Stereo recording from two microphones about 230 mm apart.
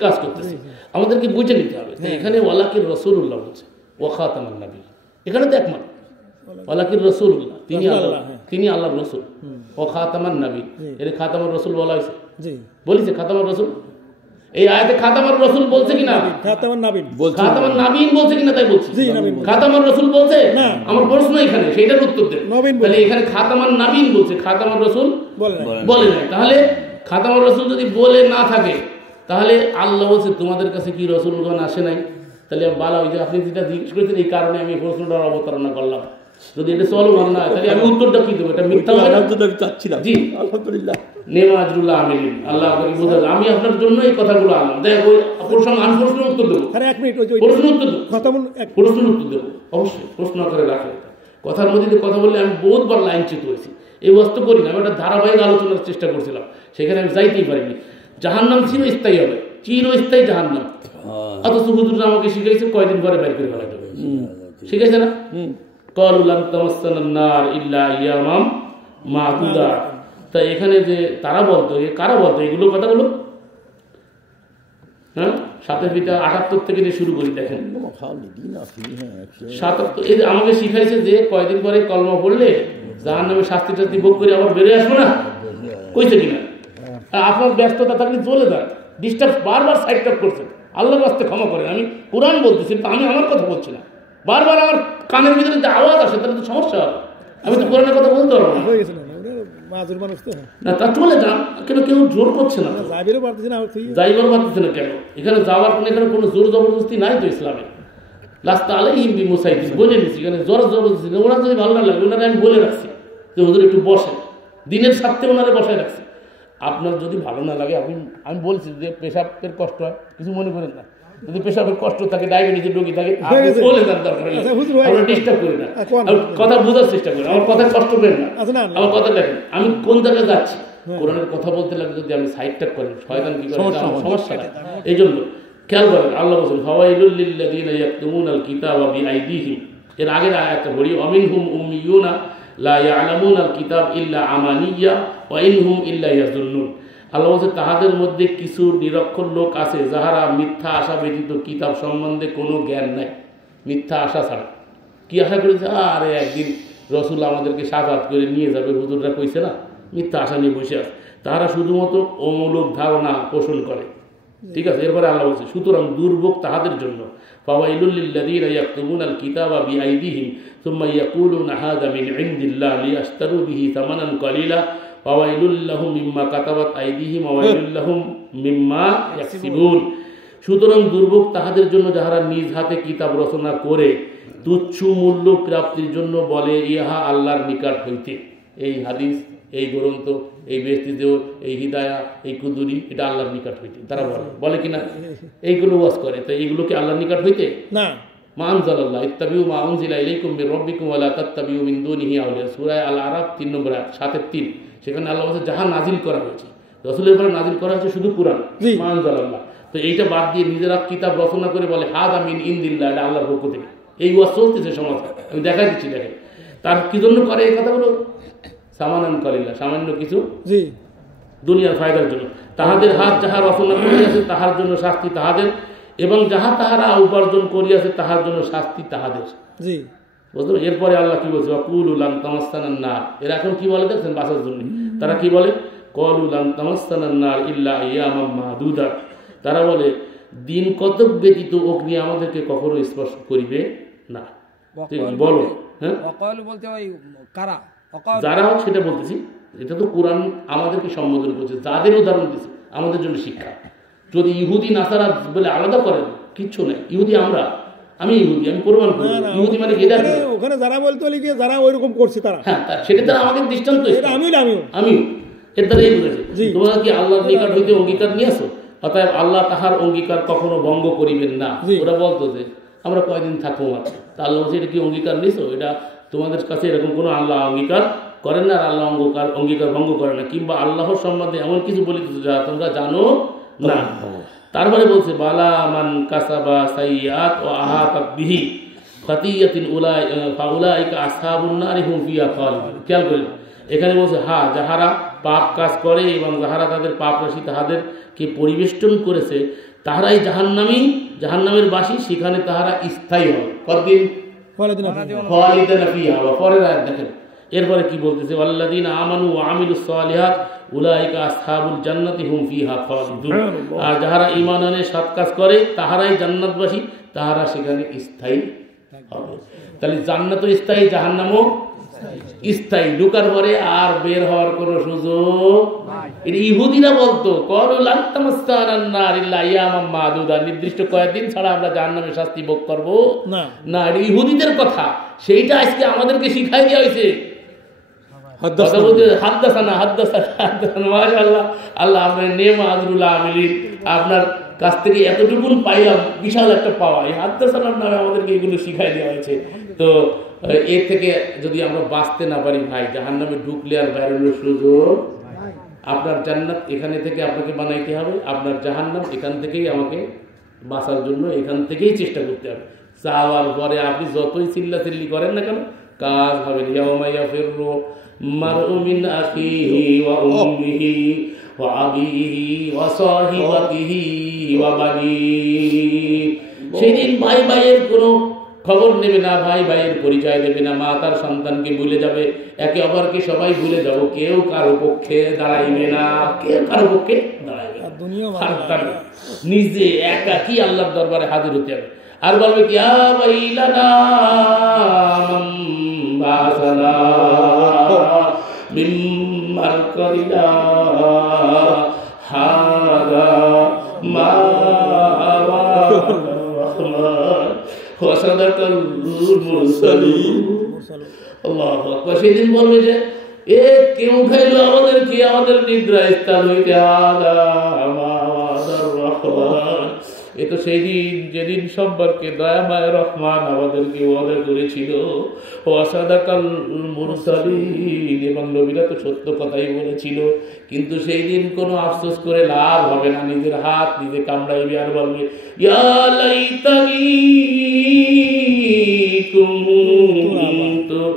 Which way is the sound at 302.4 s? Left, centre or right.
Left.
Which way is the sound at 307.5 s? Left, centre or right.
Centre.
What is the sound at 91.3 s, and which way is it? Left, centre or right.
Speech, left.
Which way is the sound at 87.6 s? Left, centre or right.
Left.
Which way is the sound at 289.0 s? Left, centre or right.
Centre.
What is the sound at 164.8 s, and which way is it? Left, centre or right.
Speech, centre.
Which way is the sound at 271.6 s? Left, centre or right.
Right.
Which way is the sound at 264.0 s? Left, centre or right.
Right.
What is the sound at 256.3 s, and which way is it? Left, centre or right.
A man's voice, centre.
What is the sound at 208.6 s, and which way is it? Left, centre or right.
A man's voice, right.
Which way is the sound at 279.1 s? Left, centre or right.
Centre.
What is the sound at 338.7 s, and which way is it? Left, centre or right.
A man's voice, centre.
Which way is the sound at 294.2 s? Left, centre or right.
Centre.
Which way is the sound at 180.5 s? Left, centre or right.
Centre.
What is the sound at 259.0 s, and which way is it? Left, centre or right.
A man's voice, right.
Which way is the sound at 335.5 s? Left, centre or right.
Centre.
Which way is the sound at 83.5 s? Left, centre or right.
Left.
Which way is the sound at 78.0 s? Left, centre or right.
Right.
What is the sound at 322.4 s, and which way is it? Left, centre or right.
Speech, centre.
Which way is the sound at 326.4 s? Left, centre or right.
Centre.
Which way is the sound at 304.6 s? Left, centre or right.
Right.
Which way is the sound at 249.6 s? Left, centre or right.
Centre.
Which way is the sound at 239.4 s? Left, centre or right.
Centre.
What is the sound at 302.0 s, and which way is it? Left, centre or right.
Speech, centre.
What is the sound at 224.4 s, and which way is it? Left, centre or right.
A man's voice, centre.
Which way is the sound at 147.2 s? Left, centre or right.
Centre.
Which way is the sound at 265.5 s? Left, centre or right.
Centre.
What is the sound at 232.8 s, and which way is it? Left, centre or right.
Speech, centre.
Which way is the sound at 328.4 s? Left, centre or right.
Centre.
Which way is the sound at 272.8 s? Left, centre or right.
Centre.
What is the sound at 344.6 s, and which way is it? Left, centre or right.
A man's voice, left.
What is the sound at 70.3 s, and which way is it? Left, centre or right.
Speech, centre.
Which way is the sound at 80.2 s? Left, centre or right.
Centre.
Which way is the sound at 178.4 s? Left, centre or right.
Centre.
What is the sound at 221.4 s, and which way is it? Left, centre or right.
A man's voice, centre.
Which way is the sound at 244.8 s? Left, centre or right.
Right.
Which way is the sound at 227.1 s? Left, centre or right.
Centre.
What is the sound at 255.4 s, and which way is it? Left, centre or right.
A man's voice, left.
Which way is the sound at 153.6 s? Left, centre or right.
Centre.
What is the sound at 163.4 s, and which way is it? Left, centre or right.
Speech, left.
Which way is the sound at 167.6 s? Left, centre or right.
Centre.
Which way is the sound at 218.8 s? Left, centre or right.
Centre.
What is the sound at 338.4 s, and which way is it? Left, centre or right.
A man's voice, centre.